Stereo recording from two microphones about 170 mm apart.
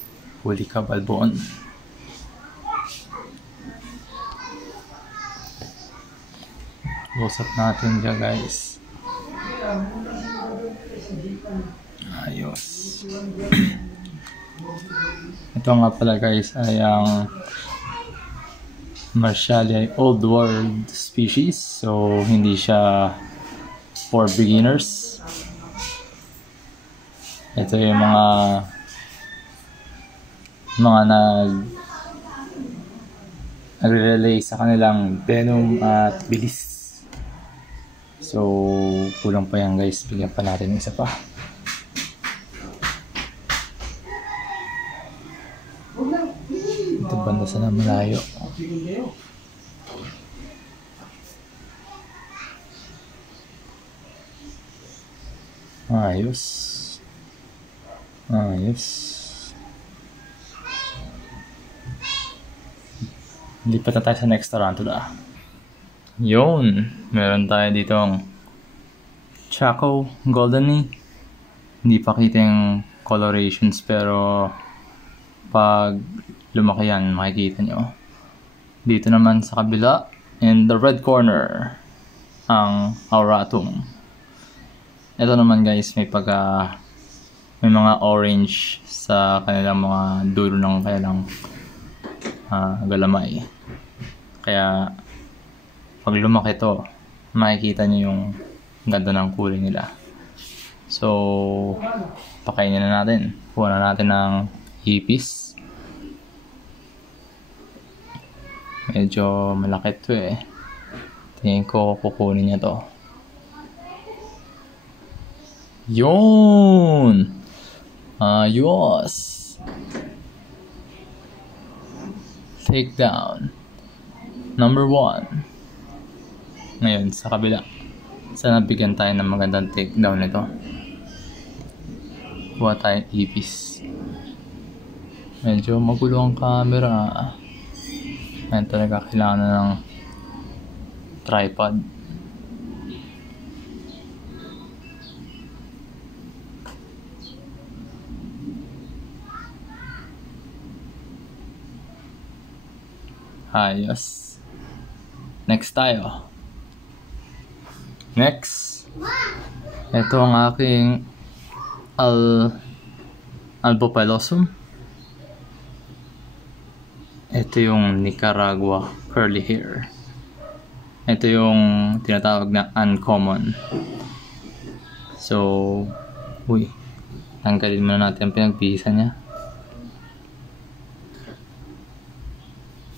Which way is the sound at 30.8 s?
25° left (ahead or behind).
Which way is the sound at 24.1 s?
25° left (ahead or behind).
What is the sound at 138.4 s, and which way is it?
Speech, 30° left (ahead or behind).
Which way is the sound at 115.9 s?
30° left (ahead or behind).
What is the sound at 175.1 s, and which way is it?
Speech, 20° left (ahead or behind).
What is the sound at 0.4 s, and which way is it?
Speech, 15° left (ahead or behind).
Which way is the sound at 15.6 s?
20° left (ahead or behind).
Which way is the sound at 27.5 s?
25° left (ahead or behind).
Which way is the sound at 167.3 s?
20° left (ahead or behind).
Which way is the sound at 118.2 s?
40° left (ahead or behind).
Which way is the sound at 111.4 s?
30° left (ahead or behind).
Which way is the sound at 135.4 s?
30° left (ahead or behind).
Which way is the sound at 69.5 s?
15° left (ahead or behind).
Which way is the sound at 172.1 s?
25° left (ahead or behind).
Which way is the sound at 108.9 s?
35° left (ahead or behind).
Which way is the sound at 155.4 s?
35° left (ahead or behind).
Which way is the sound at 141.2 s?
30° left (ahead or behind).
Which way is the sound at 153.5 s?
35° left (ahead or behind).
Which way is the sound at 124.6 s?
25° left (ahead or behind).